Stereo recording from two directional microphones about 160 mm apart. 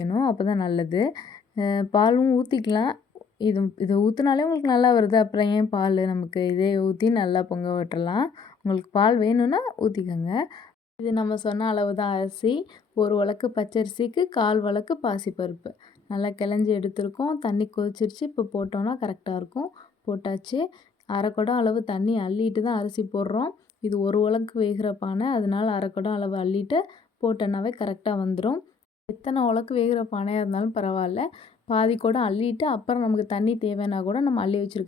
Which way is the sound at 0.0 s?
30° left (ahead or behind).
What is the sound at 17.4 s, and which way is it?
Speech, 30° left (ahead or behind).